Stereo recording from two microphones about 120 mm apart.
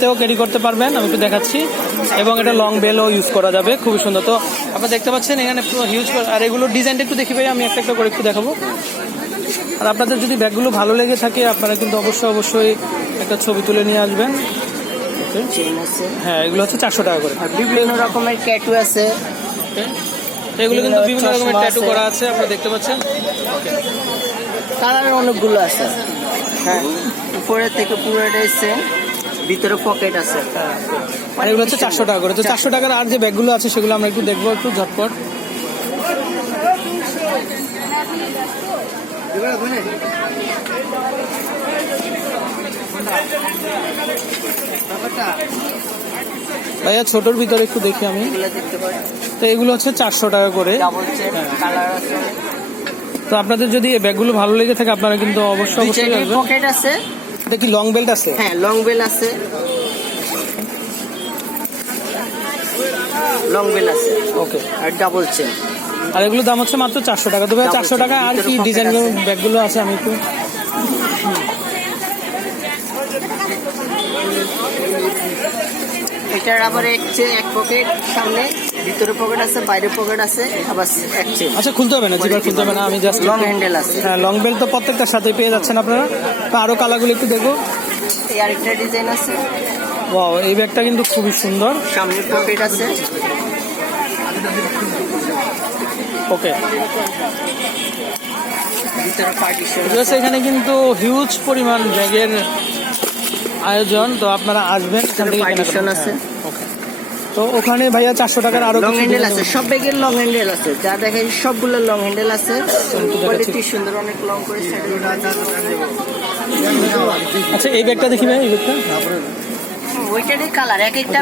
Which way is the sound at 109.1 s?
Centre (ahead or behind).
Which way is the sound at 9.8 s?
15° left (ahead or behind).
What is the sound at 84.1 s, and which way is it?
A man's voice, 20° left (ahead or behind).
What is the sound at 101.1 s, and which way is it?
Speech, 5° left (ahead or behind).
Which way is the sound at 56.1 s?
15° left (ahead or behind).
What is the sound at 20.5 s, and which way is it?
A man's voice, centre (ahead or behind).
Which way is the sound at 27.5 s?
15° right (ahead or behind).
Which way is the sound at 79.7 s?
15° right (ahead or behind).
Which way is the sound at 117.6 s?
50° left (ahead or behind).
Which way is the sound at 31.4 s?
30° left (ahead or behind).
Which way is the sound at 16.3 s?
15° left (ahead or behind).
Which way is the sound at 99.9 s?
Centre (ahead or behind).